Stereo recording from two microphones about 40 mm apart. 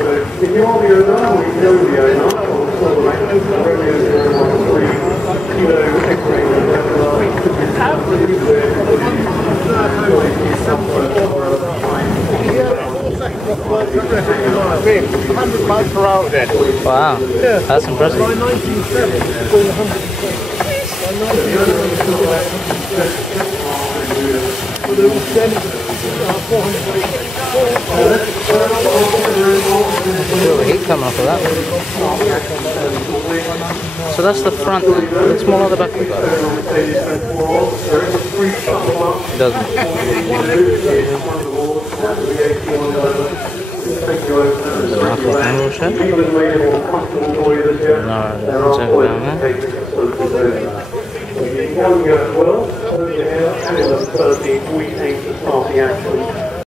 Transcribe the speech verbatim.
one hundred miles per hour then. Wow, yeah. That's impressive. By nineteen seventy, it's going one hundred so they're all standing at four hundred. Feel the heat coming off of that. So that's the front. It's more like the back of the car. It doesn't. No, it's over down there.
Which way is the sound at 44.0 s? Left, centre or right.
Left.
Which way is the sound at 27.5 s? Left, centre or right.
Centre.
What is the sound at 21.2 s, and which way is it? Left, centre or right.
Music, centre.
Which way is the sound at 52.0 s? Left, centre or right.
Centre.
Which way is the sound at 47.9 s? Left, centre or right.
Centre.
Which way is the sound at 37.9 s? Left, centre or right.
Left.